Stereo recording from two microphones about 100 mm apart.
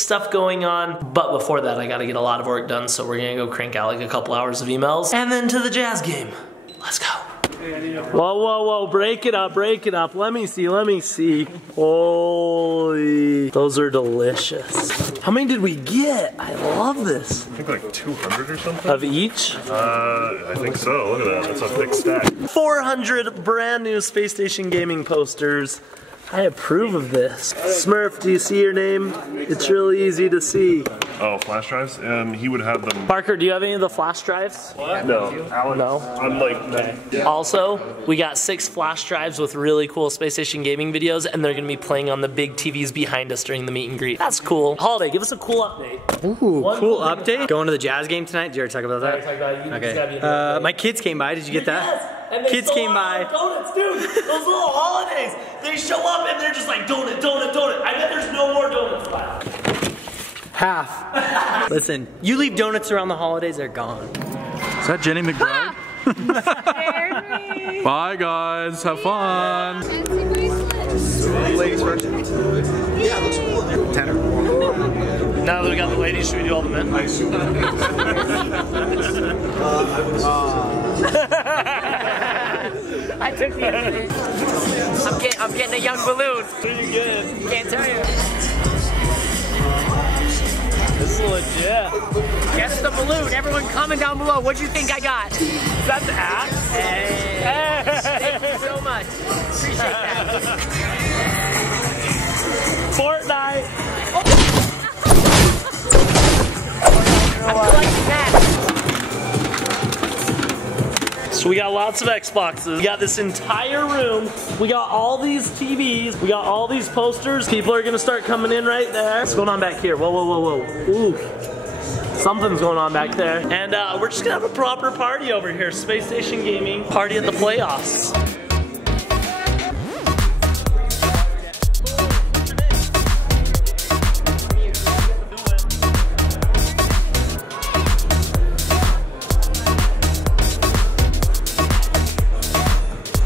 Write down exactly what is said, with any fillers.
stuff going on, but before that I gotta get a lot of work done, so we're gonna go crank out like a couple hours of emails and then to the Jazz game. Let's go. Whoa, whoa, whoa, break it up, break it up. Let me see, let me see. Holy, those are delicious. How many did we get? I love this. I think like two hundred or something. Of each? Uh, I think so, look at that, that's a big stack. four hundred brand new Space Station Gaming posters. I approve of this. Smurf, do you see your name? It's really easy to see. Oh, flash drives? Um, he would have them. Parker, do you have any of the flash drives? What? No. No? I'm like, no. Also, we got six flash drives with really cool Space Station Gaming videos, and they're gonna be playing on the big T Vs behind us during the meet and greet. That's cool. Holiday, give us a cool update. Ooh, One cool update? Going to the Jazz game tonight? Did you already talk about that? I already talked about it. Okay. Uh, my kids came by, did you get that? Yes. And kids came by. Donuts, dude. Those little holidays. They show up and they're just like donut, donut, donut. I bet there's no more donuts left. Half. Listen, you leave donuts around the holidays, they're gone. Is that Jenny McBride? Scared me. Bye guys, have fun. Ladies first. Yeah, looks cool. Tanner. Now that we got the ladies, should we do all the men? I assume. I took the other. I'm getting, I'm getting a young balloon. Pretty good. Can't tell you. This is legit. Guess the balloon. Everyone comment down below. What do you think I got? Is that the axe? Hey. Hey. Thank you so much. Appreciate that. Fortnite. Oh. I like that. So we got lots of Xboxes. We got this entire room. We got all these T Vs. We got all these posters. People are gonna start coming in right there. What's going on back here? Whoa, whoa, whoa, whoa. Ooh. Something's going on back there. And uh, we're just gonna have a proper party over here. Space Station Gaming. Party at the playoffs.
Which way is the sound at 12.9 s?
35° left (ahead or behind).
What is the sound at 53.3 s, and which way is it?
A man's voice, 55° left (ahead or behind).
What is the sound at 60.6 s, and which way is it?
Speech, 10° left (ahead or behind).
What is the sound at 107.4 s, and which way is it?
Music, 20° left (ahead or behind).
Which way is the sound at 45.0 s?
30° left (ahead or behind).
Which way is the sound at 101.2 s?
15° left (ahead or behind).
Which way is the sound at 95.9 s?
10° left (ahead or behind).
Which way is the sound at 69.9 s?
45° left (ahead or behind).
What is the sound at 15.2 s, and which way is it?
Speech, 15° left (ahead or behind).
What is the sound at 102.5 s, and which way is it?
Music, 30° left (ahead or behind).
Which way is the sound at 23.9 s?
Centre (ahead or behind).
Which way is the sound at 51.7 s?
50° left (ahead or behind).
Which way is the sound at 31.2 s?
15° right (ahead or behind).